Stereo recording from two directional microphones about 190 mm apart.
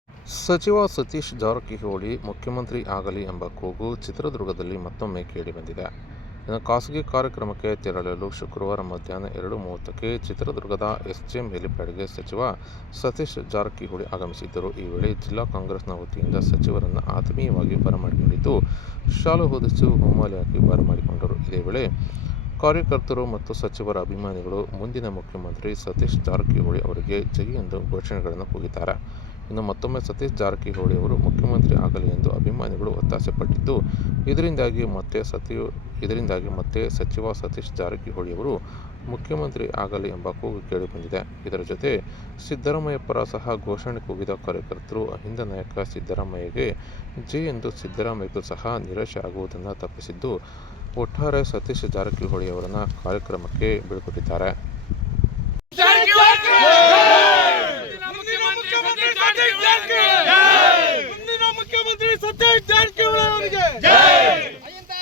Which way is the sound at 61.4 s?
40° left (ahead or behind).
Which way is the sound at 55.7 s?
20° right (ahead or behind).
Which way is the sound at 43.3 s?
20° left (ahead or behind).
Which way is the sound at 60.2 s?
40° right (ahead or behind).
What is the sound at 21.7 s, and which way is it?
Speech, 20° left (ahead or behind).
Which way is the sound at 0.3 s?
20° left (ahead or behind).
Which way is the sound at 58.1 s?
50° left (ahead or behind).